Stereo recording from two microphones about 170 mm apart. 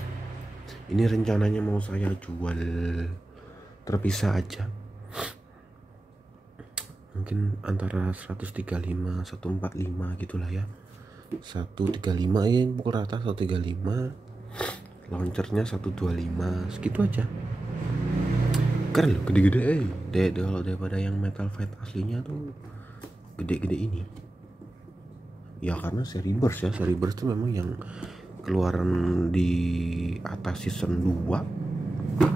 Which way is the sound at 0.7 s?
Centre (ahead or behind).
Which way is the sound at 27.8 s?
5° right (ahead or behind).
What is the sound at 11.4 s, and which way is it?
Speech, 25° right (ahead or behind).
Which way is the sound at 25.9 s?
20° left (ahead or behind).